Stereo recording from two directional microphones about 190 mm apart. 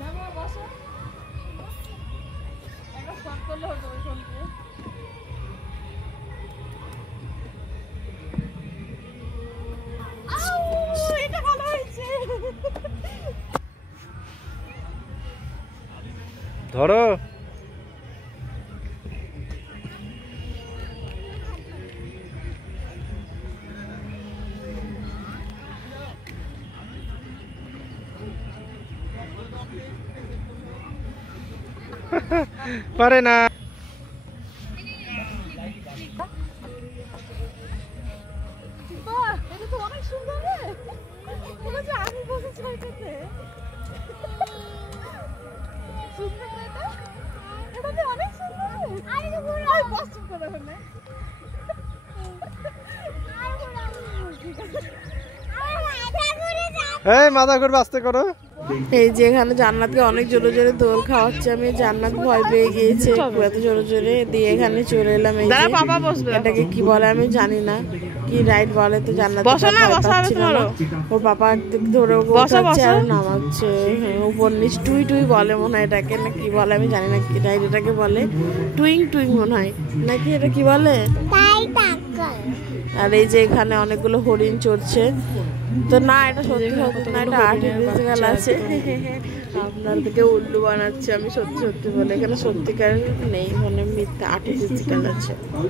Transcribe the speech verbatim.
বসো একটা শট করলে হতো ওই ফোন দিয়ে এটা ভালো হয়েছে ধরো পারে না এটা তো অনেক সুন্দর রে মনে হচ্ছে আমি বসেছি এটাতে সুন্দর এটা এটা তো অনেক সুন্দর আরে তো পুরো আমি পছন্দ করে ফেলে আর পুরো এই মাথা ঘুরবে আস্তে করো এই যে এখানে জান্নাতকে অনেক জোরে জোরে দোল খাওয়াচ্ছে আমি জান্নাত ভয় পেয়ে গিয়েছে এত জোরে জোরে দিয়ে এখানে চলে এলাম এই যে বাবা বসবে এটাকে কি বলে আমি জানি না কি রাইড বলে তো জান্নাত বসো না বসাবে তোমারও ওর পাপা ধরে বসাচ্ছে আর নামাচ্ছে উপর নিচ টুই টুই বলে মনে হয় এটাকে না কি বলে আমি জানি না কি রাইড এটাকে বলে টুইং টুইং মনে হয় নাকি এটা কি বলে আর এই যে এখানে অনেকগুলো হরিণ চড়ছে তো না এটা সত্যি সত্যি না এটা আর্টিফিশিয়াল আছে আপনাদেরকে উল্লু বানাচ্ছে আমি সত্যি সত্যি বলে এখানে সত্যিকার নেই মানে মিথ্যা আর্টিফিশিয়াল আছে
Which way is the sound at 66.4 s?
45° right (ahead or behind).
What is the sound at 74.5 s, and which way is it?
Speech, 45° right (ahead or behind).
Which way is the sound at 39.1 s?
20° right (ahead or behind).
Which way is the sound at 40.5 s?
15° right (ahead or behind).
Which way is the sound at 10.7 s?
25° left (ahead or behind).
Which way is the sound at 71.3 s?
45° right (ahead or behind).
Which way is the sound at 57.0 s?
15° left (ahead or behind).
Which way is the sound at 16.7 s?
10° left (ahead or behind).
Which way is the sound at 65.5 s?
10° left (ahead or behind).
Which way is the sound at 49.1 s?
Centre (ahead or behind).